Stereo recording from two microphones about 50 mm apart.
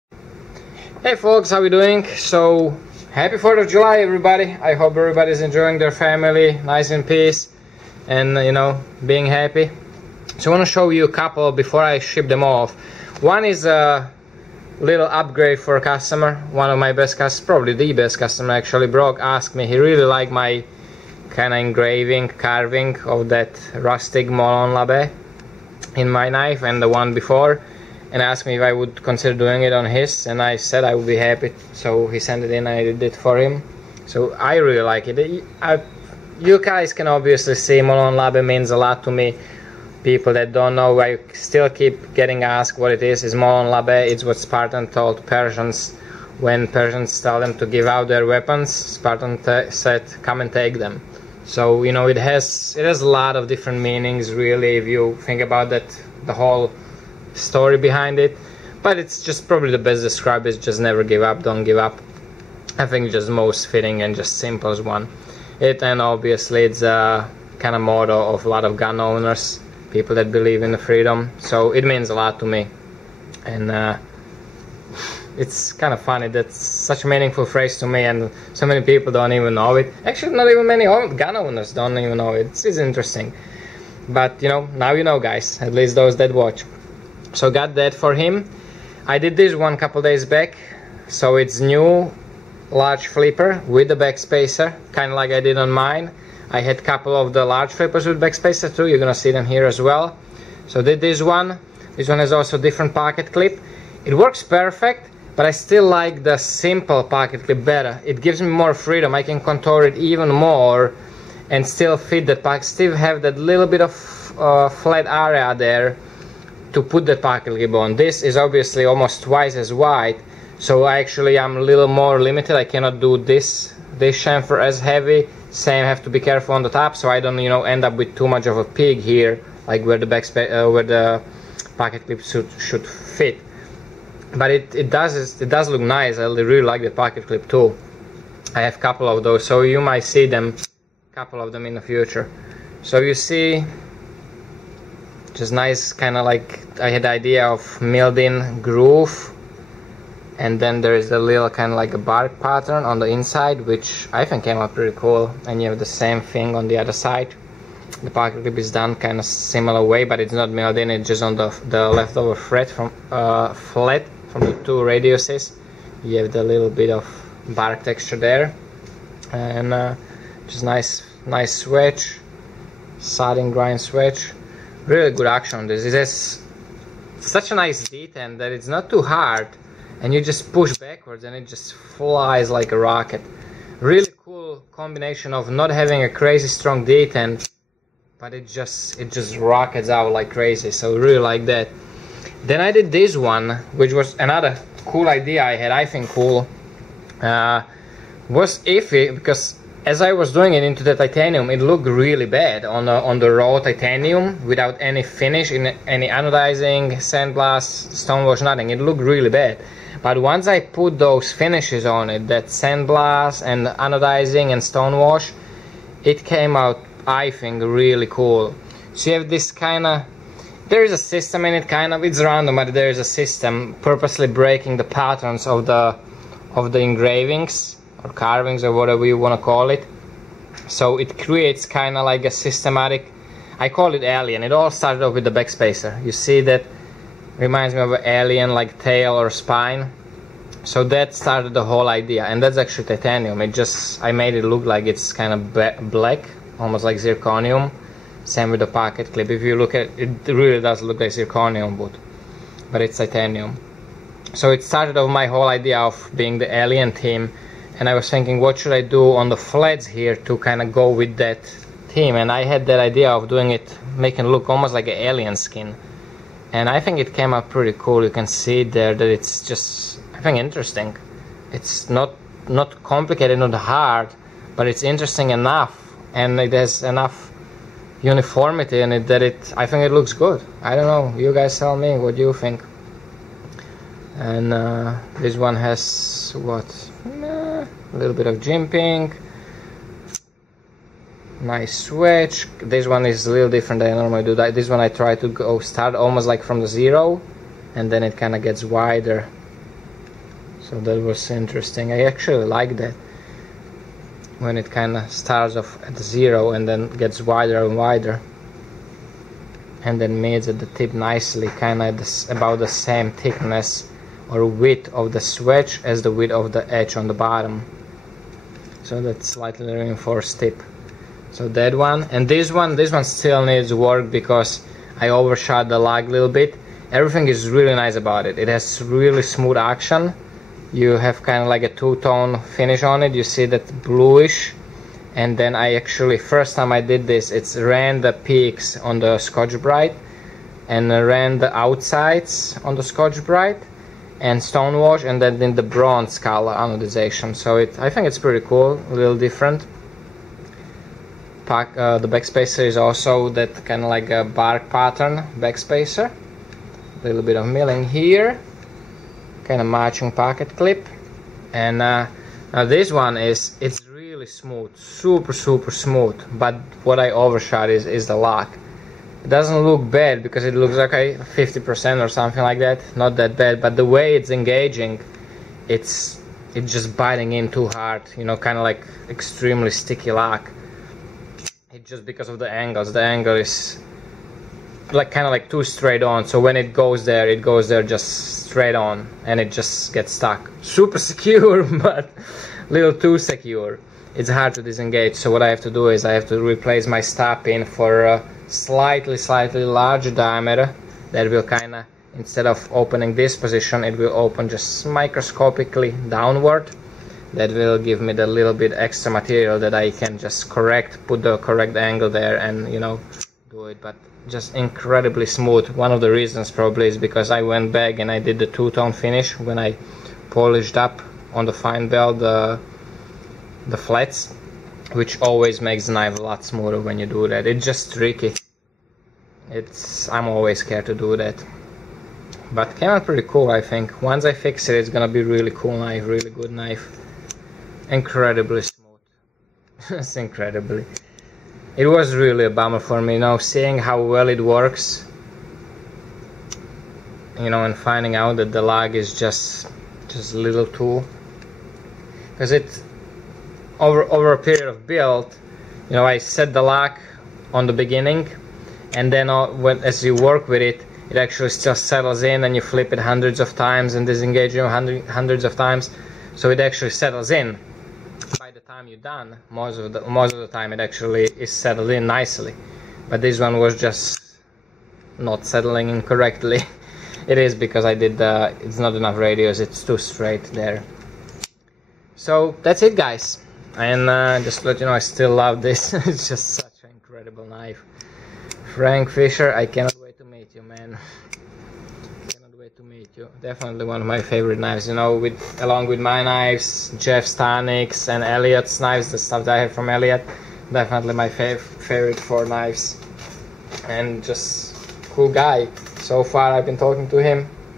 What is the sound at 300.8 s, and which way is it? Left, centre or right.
Speech, centre.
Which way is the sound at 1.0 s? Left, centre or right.
Centre.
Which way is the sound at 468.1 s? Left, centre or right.
Centre.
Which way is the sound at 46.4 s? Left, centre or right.
Centre.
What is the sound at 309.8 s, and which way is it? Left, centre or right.
Speech, centre.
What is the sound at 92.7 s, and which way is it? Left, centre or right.
Speech, centre.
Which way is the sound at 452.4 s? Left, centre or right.
Centre.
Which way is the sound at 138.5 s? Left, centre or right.
Centre.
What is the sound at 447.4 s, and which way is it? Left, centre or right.
Speech, centre.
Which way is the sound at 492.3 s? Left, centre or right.
Centre.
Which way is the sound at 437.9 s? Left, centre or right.
Centre.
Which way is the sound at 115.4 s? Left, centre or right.
Centre.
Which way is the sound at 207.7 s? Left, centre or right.
Centre.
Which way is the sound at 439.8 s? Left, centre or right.
Centre.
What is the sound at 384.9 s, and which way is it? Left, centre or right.
Speech, centre.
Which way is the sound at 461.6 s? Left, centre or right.
Centre.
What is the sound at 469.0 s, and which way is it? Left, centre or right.
Speech, centre.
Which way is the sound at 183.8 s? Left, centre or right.
Centre.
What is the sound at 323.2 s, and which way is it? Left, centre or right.
Speech, centre.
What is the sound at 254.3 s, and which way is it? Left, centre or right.
Speech, centre.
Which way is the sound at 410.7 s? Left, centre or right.
Centre.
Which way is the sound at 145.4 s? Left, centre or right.
Centre.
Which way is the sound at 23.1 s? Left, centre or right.
Centre.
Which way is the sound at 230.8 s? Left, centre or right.
Centre.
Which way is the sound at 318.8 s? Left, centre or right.
Centre.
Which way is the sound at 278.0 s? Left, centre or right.
Centre.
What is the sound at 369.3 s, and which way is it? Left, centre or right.
Speech, centre.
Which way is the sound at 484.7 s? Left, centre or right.
Centre.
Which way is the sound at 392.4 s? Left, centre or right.
Centre.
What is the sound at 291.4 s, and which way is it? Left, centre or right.
Speech, centre.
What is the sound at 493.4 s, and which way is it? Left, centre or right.
Speech, centre.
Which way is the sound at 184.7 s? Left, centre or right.
Centre.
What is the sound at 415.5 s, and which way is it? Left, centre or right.
Speech, centre.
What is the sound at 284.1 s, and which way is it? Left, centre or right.
Speech, centre.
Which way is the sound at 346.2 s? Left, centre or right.
Centre.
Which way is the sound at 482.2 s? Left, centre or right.
Centre.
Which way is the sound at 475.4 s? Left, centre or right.
Centre.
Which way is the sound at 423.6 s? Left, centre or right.
Centre.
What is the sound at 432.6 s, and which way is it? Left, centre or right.
Speech, centre.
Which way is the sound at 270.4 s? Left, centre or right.
Right.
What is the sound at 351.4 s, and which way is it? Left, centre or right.
Speech, centre.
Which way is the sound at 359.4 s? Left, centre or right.
Centre.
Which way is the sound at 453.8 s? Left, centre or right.
Centre.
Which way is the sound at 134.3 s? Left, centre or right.
Centre.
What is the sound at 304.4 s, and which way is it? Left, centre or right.
Speech, centre.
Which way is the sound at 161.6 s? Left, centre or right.
Centre.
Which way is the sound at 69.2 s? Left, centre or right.
Centre.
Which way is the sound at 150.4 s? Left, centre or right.
Centre.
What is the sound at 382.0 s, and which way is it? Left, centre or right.
Speech, centre.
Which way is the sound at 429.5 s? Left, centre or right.
Centre.